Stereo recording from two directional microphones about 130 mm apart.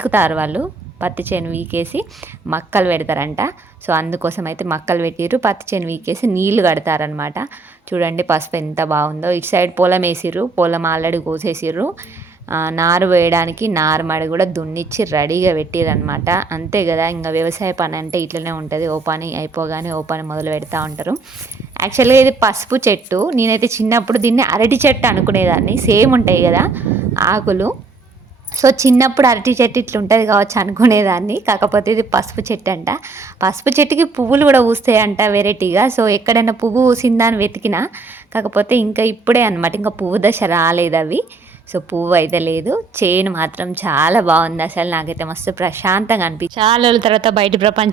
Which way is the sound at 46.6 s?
40° right (ahead or behind).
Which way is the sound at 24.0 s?
20° right (ahead or behind).